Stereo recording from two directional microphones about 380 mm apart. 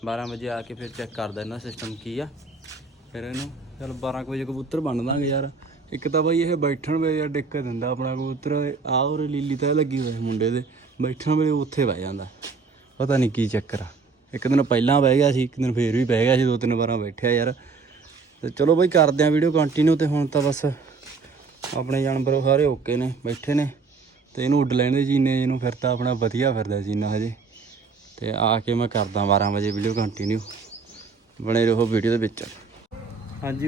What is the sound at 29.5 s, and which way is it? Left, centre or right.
A man's voice, right.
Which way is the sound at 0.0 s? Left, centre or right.
Centre.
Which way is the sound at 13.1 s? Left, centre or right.
Centre.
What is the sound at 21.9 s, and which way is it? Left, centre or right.
Speech, centre.